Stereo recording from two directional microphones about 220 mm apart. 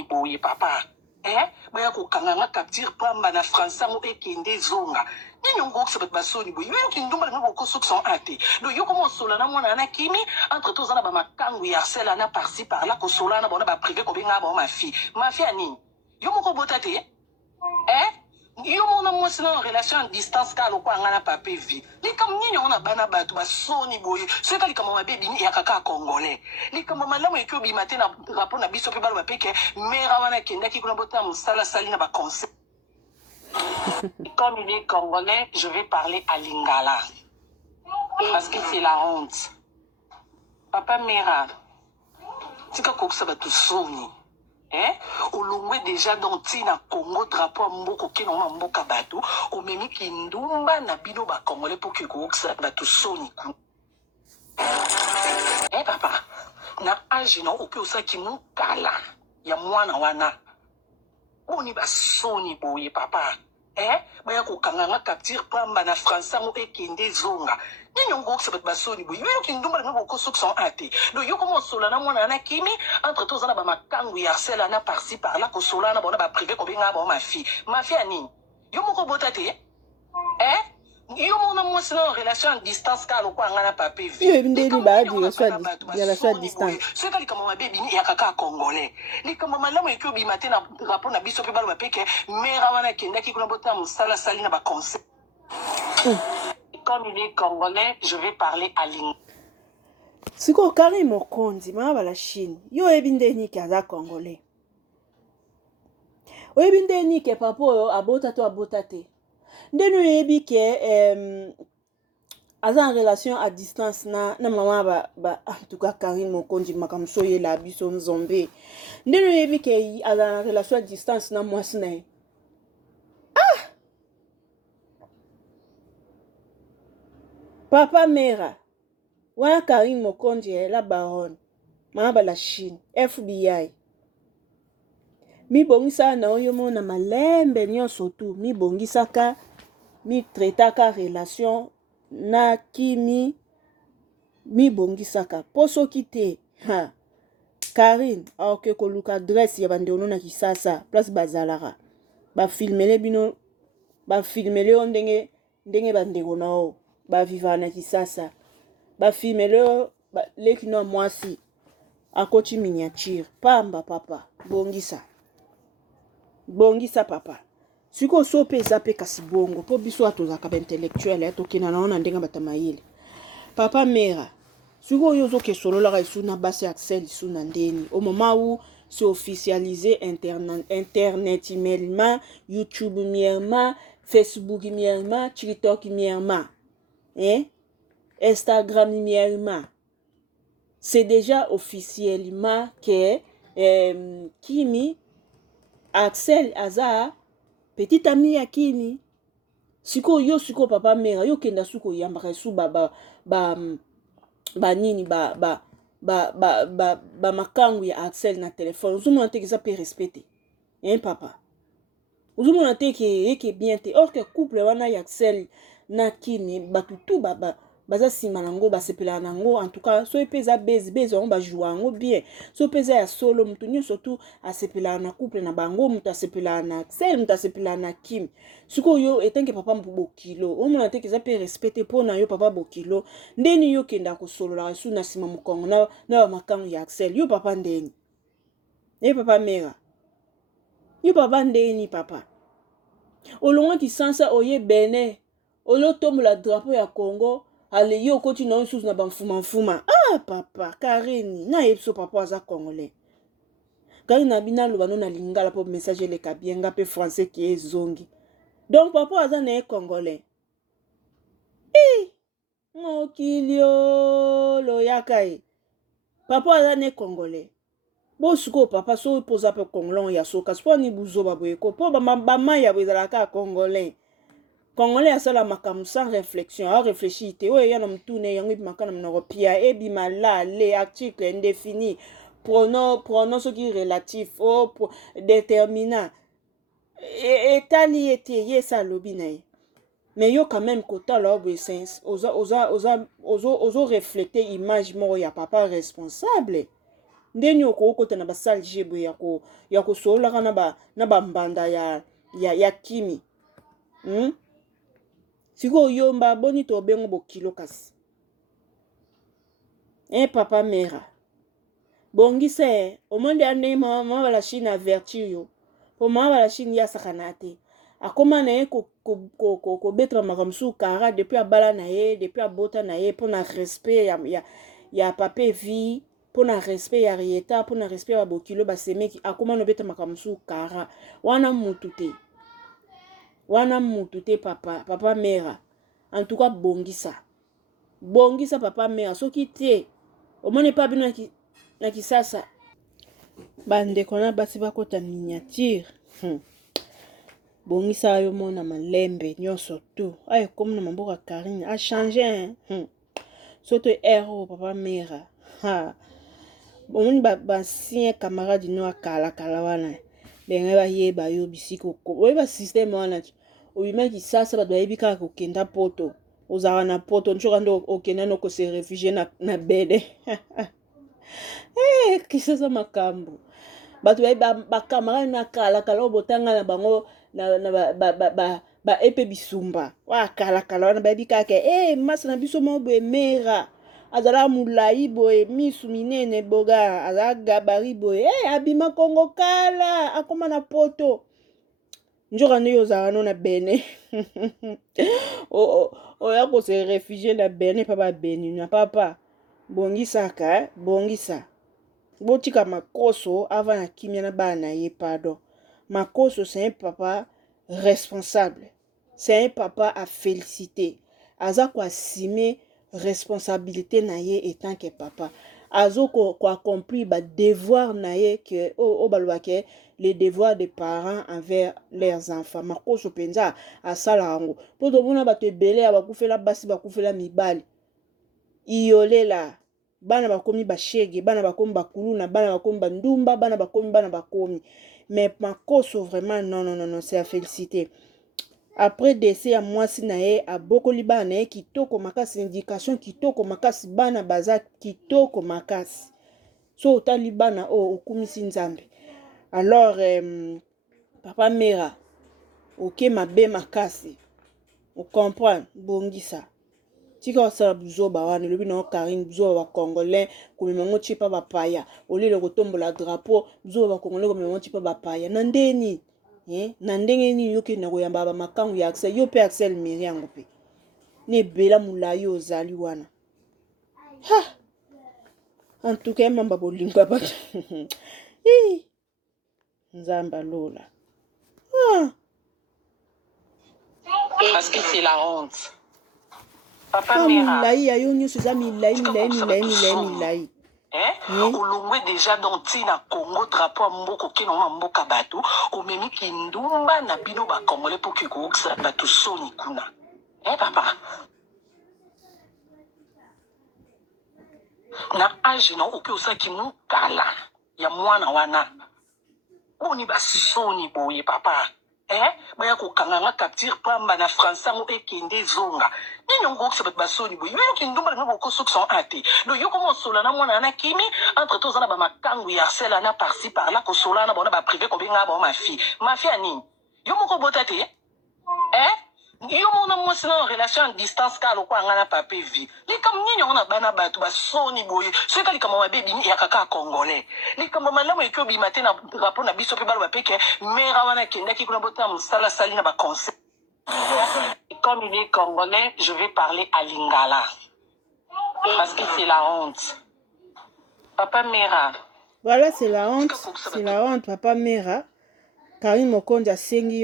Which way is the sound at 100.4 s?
15° right (ahead or behind).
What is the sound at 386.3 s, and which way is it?
Speech, 20° right (ahead or behind).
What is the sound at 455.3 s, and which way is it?
Speech, 20° right (ahead or behind).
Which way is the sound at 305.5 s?
25° right (ahead or behind).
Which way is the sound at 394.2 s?
20° right (ahead or behind).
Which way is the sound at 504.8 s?
25° left (ahead or behind).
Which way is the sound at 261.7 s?
30° right (ahead or behind).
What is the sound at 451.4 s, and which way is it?
Speech, 20° right (ahead or behind).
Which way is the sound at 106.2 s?
30° right (ahead or behind).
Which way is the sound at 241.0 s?
25° right (ahead or behind).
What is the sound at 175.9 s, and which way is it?
Speech, 20° right (ahead or behind).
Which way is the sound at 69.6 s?
15° left (ahead or behind).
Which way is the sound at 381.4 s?
35° right (ahead or behind).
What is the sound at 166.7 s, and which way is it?
Speech, 10° right (ahead or behind).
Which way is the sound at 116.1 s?
20° right (ahead or behind).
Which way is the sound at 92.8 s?
15° left (ahead or behind).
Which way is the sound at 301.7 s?
25° right (ahead or behind).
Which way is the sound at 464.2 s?
15° right (ahead or behind).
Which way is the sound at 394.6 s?
20° right (ahead or behind).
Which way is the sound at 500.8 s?
15° left (ahead or behind).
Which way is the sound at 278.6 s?
25° right (ahead or behind).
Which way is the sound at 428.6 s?
15° right (ahead or behind).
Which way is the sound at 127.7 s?
25° right (ahead or behind).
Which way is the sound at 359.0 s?
40° right (ahead or behind).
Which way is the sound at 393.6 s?
35° right (ahead or behind).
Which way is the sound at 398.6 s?
20° right (ahead or behind).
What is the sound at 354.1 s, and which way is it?
Speech, 20° right (ahead or behind).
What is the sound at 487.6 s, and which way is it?
Speech, 20° right (ahead or behind).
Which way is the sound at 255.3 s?
25° right (ahead or behind).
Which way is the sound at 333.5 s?
25° right (ahead or behind).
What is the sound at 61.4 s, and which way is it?
Speech, 15° left (ahead or behind).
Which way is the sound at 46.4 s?
15° left (ahead or behind).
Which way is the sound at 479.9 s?
20° right (ahead or behind).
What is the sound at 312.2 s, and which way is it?
Speech, 30° right (ahead or behind).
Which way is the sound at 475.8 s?
25° right (ahead or behind).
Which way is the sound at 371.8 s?
20° right (ahead or behind).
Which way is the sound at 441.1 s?
20° right (ahead or behind).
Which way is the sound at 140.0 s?
25° right (ahead or behind).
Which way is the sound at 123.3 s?
25° right (ahead or behind).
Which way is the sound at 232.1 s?
25° right (ahead or behind).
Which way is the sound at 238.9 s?
30° right (ahead or behind).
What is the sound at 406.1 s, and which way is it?
A woman's voice, 15° right (ahead or behind).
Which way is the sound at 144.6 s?
25° right (ahead or behind).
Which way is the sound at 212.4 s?
25° right (ahead or behind).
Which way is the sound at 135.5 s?
20° right (ahead or behind).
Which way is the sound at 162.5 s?
25° right (ahead or behind).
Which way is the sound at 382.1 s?
20° right (ahead or behind).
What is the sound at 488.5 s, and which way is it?
Speech, 15° left (ahead or behind).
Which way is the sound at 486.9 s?
15° left (ahead or behind).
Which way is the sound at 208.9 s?
25° right (ahead or behind).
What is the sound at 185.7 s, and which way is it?
Speech, 25° right (ahead or behind).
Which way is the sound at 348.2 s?
20° right (ahead or behind).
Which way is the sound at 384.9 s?
35° right (ahead or behind).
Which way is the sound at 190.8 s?
25° right (ahead or behind).